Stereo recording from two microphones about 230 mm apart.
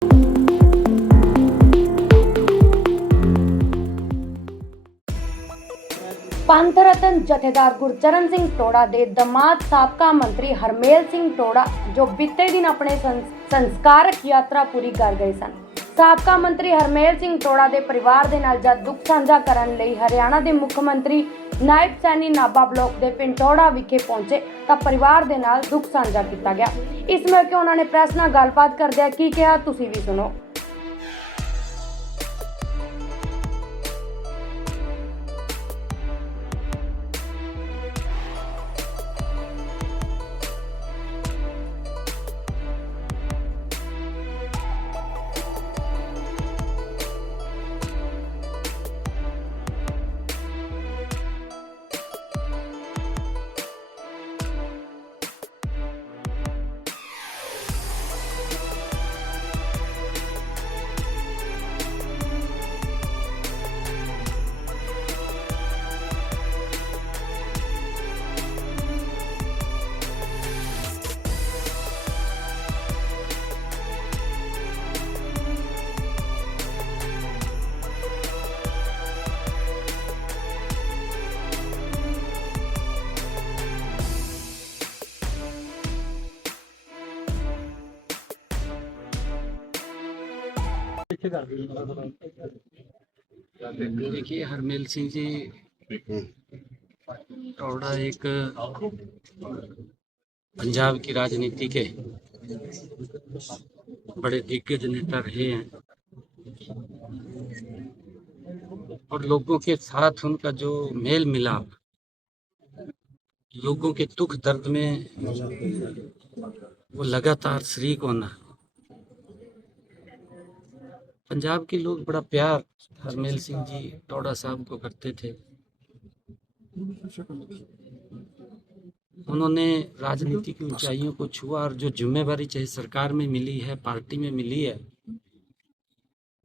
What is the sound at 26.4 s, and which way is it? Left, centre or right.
A woman's voice, left.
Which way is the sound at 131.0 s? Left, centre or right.
Centre.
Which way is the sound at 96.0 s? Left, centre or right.
Centre.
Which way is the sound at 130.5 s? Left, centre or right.
Centre.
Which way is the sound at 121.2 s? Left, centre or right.
Centre.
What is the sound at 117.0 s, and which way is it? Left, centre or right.
Speech, centre.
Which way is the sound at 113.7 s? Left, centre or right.
Centre.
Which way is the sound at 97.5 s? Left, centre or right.
Centre.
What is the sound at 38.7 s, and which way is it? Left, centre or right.
Music, centre.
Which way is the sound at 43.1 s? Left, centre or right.
Centre.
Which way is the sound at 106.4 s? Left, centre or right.
Centre.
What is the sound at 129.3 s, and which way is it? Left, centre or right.
Speech, centre.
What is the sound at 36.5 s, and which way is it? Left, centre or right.
Music, centre.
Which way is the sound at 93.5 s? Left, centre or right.
Centre.